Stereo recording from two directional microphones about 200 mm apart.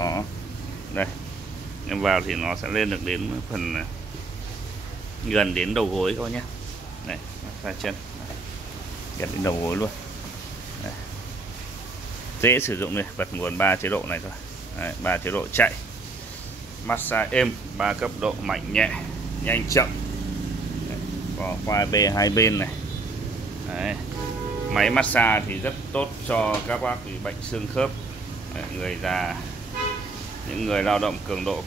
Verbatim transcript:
Đó. Đây, em vào thì nó sẽ lên được đến phần gần đến đầu gối các bác nhé. Này, massage chân gần đến đầu gối luôn. Đây. Dễ sử dụng này, bật nguồn ba chế độ này thôi. Đấy, ba chế độ chạy, massage êm, ba cấp độ mạnh nhẹ, nhanh chậm. Đấy, có khoa B hai bên này. Đấy. Máy massage thì rất tốt cho các bác bị bệnh xương khớp, đấy, người già, những người lao động cường độ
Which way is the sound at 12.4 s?
10° left (ahead or behind).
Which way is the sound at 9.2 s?
15° left (ahead or behind).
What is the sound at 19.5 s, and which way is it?
Speech, 15° left (ahead or behind).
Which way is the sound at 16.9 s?
10° left (ahead or behind).